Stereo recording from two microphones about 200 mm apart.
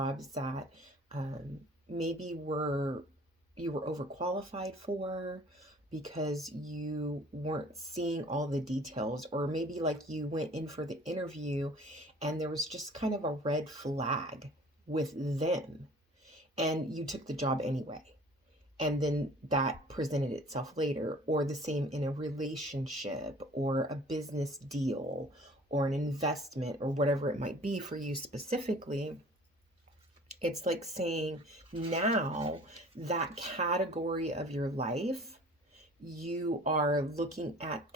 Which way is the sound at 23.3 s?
30° right (ahead or behind).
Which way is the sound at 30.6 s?
35° right (ahead or behind).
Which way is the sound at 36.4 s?
35° right (ahead or behind).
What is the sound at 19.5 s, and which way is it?
Speech, 35° right (ahead or behind).